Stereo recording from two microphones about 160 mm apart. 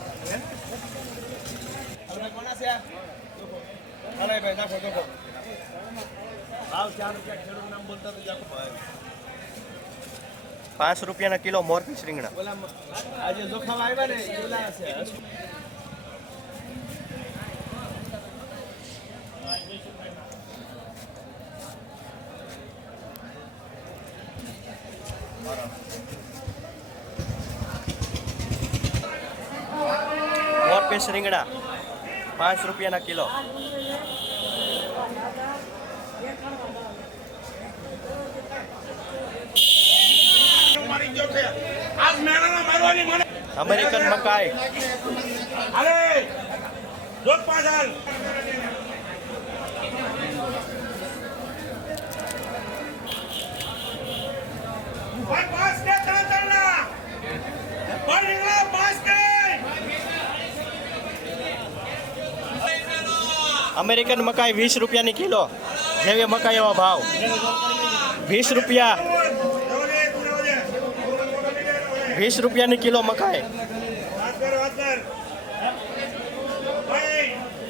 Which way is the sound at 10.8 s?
5° left (ahead or behind).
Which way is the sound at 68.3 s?
5° left (ahead or behind).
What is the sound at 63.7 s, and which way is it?
A man's voice, 5° left (ahead or behind).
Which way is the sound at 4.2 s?
65° left (ahead or behind).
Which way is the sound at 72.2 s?
5° left (ahead or behind).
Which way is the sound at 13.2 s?
30° right (ahead or behind).